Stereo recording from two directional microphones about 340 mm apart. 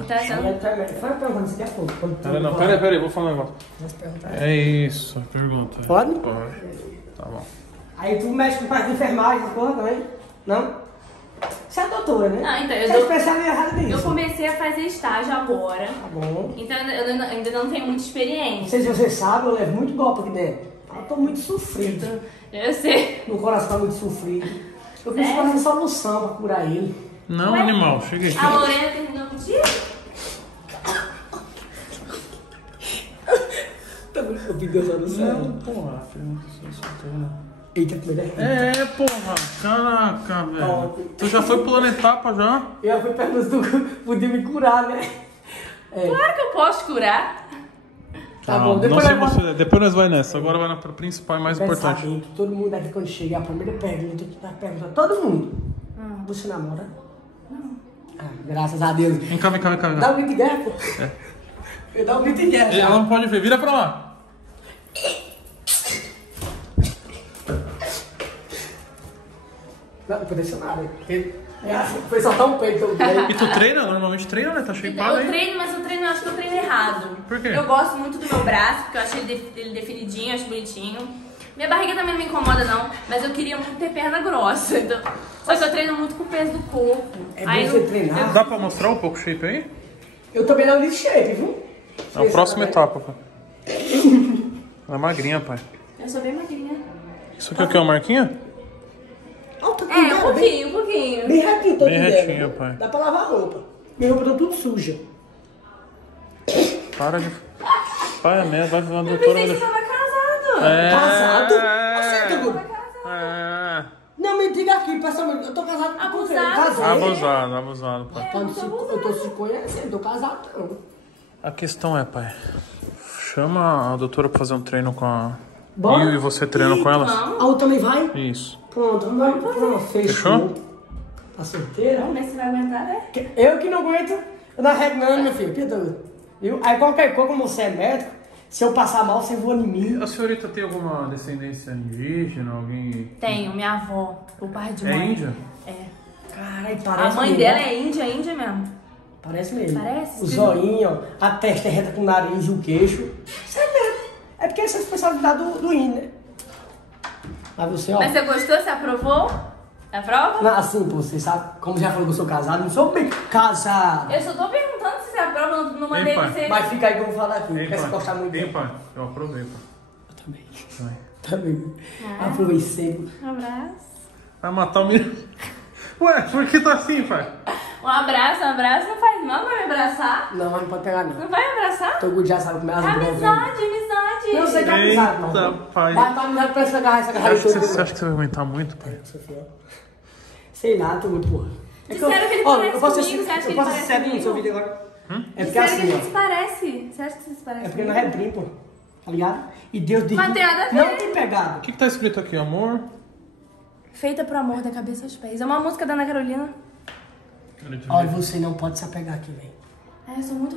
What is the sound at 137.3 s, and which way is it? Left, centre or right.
A woman's voice, centre.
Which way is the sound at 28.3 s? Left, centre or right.
Centre.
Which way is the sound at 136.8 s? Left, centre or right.
Centre.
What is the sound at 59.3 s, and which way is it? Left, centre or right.
A man's voice, centre.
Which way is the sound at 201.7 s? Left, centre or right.
Centre.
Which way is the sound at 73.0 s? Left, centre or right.
Centre.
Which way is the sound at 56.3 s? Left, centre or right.
Centre.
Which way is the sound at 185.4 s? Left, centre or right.
Centre.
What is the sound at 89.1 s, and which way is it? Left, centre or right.
A man's voice, centre.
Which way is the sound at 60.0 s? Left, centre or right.
Centre.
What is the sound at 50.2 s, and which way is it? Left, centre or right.
A man's voice, centre.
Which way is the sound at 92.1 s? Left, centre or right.
Centre.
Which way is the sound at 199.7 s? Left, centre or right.
Centre.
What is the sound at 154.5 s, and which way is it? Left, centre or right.
A man's voice, centre.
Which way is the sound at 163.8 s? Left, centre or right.
Centre.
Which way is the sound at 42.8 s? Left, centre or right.
Centre.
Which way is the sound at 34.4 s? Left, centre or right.
Centre.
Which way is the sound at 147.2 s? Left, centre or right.
Centre.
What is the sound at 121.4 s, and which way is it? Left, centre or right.
Speech, centre.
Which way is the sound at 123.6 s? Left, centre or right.
Centre.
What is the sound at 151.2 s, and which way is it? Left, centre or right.
Speech, centre.